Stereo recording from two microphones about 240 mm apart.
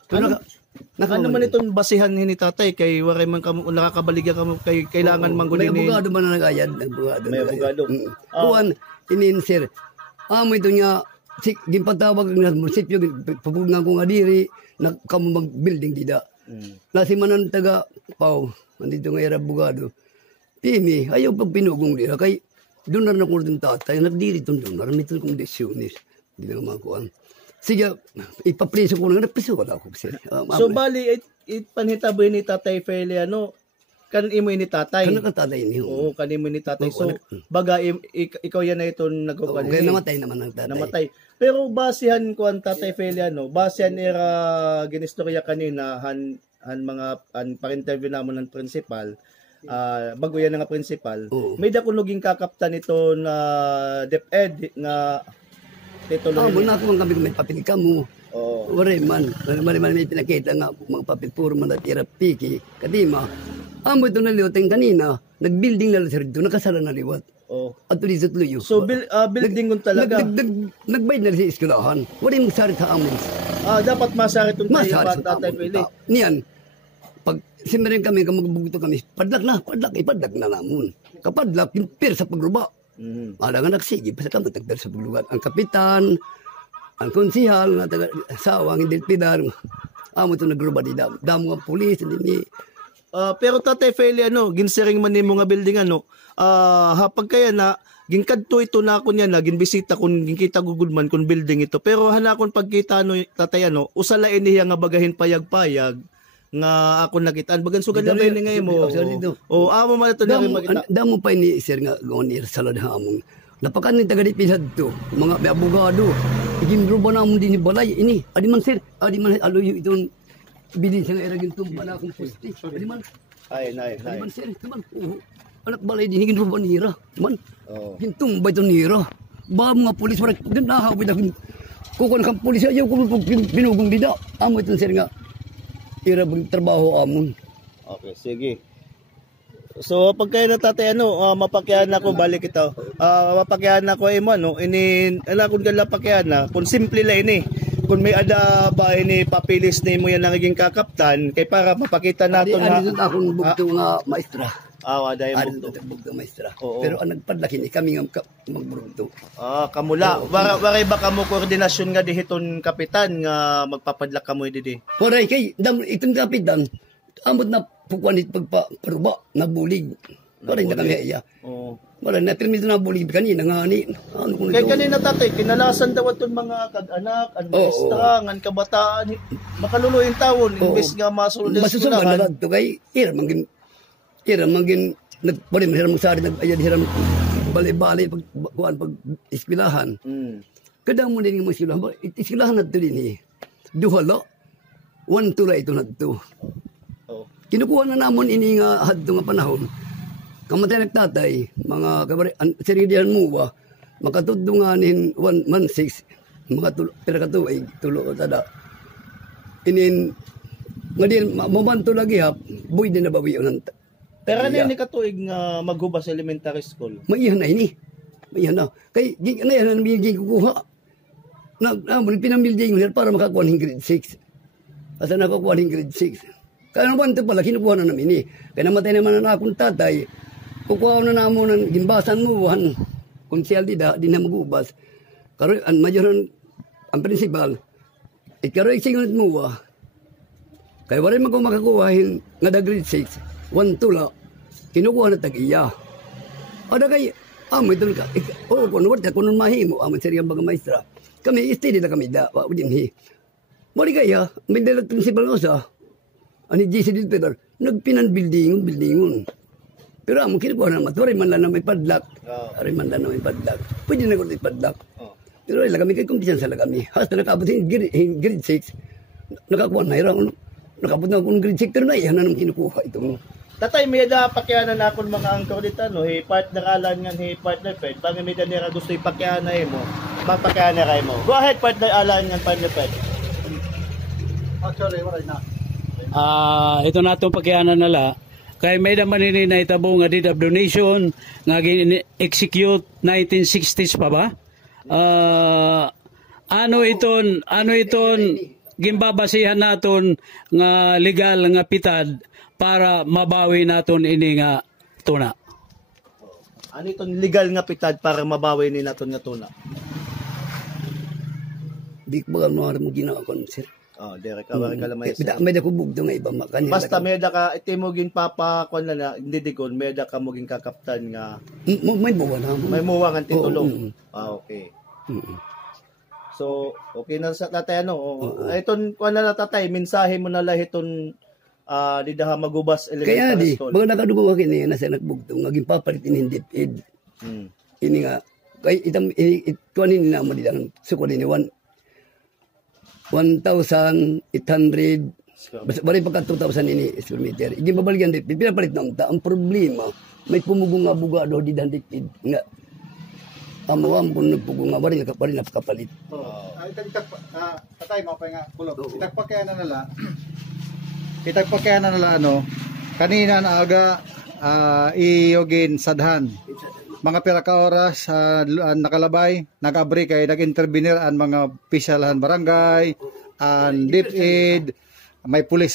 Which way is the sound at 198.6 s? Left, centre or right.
Right.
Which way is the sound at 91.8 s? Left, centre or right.
Right.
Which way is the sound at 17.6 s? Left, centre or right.
Right.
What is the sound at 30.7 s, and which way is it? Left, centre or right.
Speech, centre.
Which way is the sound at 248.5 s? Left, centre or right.
Right.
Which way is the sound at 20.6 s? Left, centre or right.
Right.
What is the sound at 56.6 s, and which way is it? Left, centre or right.
A man's voice, right.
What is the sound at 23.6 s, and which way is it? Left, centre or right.
Speech, right.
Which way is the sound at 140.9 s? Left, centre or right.
Right.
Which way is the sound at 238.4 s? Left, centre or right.
Right.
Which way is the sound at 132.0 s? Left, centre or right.
Right.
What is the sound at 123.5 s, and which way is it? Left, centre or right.
Speech, right.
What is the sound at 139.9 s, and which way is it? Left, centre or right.
Speech, right.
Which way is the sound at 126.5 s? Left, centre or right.
Right.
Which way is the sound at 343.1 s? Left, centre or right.
Right.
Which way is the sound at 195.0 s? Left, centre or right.
Right.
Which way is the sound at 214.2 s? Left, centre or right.
Centre.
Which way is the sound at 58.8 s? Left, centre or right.
Right.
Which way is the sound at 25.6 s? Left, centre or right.
Right.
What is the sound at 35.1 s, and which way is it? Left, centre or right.
Speech, right.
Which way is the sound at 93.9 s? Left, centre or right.
Right.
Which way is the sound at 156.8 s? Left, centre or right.
Right.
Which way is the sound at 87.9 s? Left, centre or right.
Right.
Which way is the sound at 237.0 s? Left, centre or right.
Right.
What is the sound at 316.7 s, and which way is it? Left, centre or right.
Speech, centre.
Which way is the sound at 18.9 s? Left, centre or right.
Right.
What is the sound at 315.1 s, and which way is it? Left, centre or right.
Speech, right.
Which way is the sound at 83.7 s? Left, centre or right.
Right.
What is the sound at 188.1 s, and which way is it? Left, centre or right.
Speech, right.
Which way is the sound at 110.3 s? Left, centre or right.
Right.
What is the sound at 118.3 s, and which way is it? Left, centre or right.
Speech, right.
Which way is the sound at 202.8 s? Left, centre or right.
Right.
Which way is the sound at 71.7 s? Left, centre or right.
Right.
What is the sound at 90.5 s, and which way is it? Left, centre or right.
Speech, right.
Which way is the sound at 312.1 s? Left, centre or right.
Right.